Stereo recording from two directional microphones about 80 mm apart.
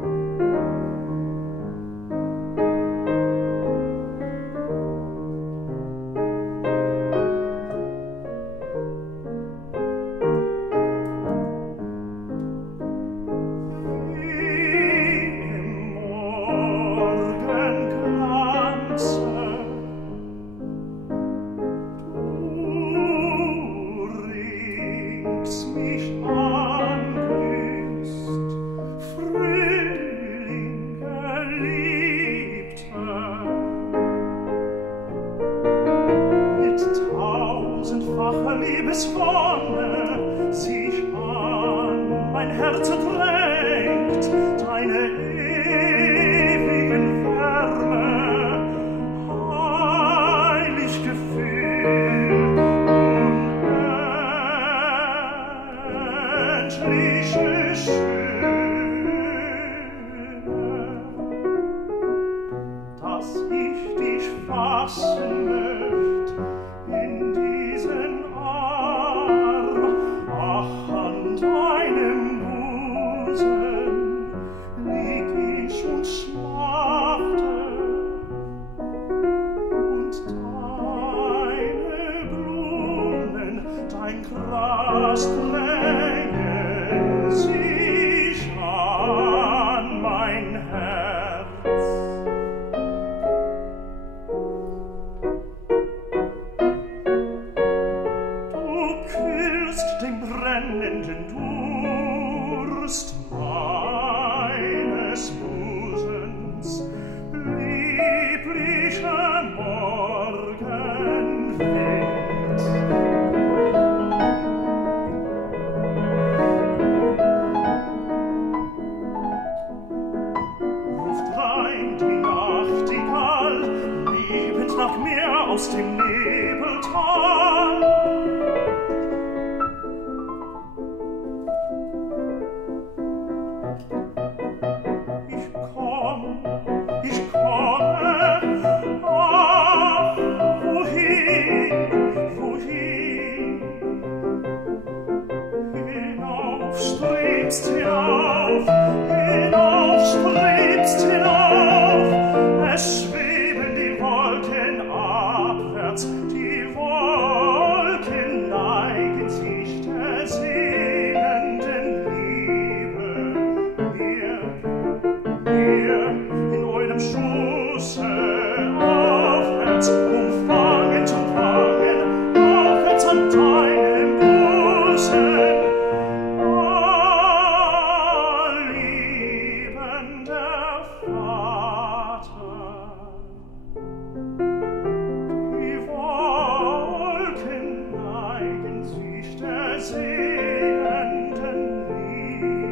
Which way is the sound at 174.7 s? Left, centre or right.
Right.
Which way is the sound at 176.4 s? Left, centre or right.
Right.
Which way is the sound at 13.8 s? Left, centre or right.
Right.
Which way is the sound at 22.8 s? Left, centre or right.
Right.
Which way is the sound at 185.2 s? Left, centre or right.
Right.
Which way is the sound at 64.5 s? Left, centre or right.
Right.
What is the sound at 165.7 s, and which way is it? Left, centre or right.
Music, right.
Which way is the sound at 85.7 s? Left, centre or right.
Right.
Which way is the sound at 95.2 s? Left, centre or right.
Centre.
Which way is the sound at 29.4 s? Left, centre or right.
Right.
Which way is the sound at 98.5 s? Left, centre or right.
Right.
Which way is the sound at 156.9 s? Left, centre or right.
Right.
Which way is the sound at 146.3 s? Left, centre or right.
Right.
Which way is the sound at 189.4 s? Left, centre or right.
Right.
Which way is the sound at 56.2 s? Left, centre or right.
Right.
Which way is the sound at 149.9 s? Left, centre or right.
Right.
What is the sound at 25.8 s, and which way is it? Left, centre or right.
Music, right.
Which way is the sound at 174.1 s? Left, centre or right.
Centre.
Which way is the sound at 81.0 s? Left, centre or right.
Right.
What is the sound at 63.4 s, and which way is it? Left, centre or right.
Music, right.